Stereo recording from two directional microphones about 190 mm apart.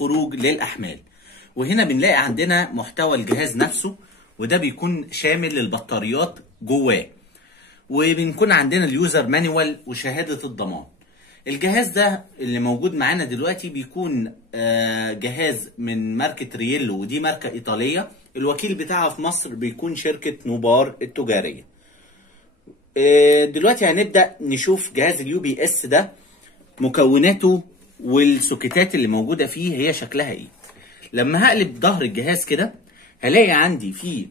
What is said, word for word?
خروج للاحمال. وهنا بنلاقي عندنا محتوى الجهاز نفسه، وده بيكون شامل للبطاريات جواه، وبنكون عندنا اليوزر مانيوال وشهاده الضمان. الجهاز ده اللي موجود معانا دلوقتي بيكون جهاز من ماركه رييلو، ودي ماركه ايطاليه، الوكيل بتاعها في مصر بيكون شركه نوبار التجاريه. دلوقتي هنبدا نشوف جهاز اليو بي اس ده مكوناته والسوكيتات اللي موجوده فيه هي شكلها ايه. لما هقلب ظهر الجهاز كده هلاقي عندي فيه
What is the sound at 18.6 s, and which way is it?
Speech, 45° left (ahead or behind).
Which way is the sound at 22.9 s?
40° left (ahead or behind).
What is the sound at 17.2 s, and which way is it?
Speech, 60° left (ahead or behind).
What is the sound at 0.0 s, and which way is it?
Speech, 60° left (ahead or behind).